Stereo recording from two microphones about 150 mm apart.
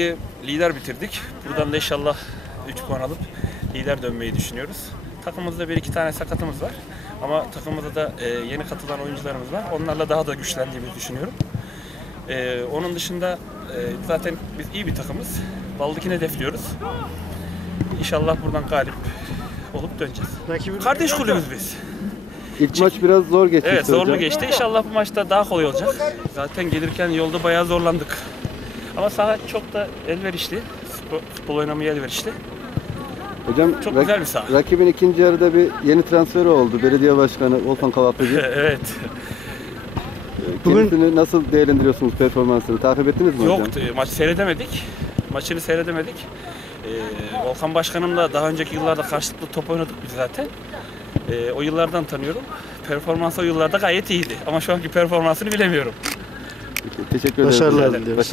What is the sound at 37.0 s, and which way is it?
Speech, 40° left (ahead or behind).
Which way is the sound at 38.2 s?
Centre (ahead or behind).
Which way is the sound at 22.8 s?
40° left (ahead or behind).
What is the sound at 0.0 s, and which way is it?
Speech, centre (ahead or behind).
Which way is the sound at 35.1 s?
35° left (ahead or behind).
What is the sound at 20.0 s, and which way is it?
Speech, centre (ahead or behind).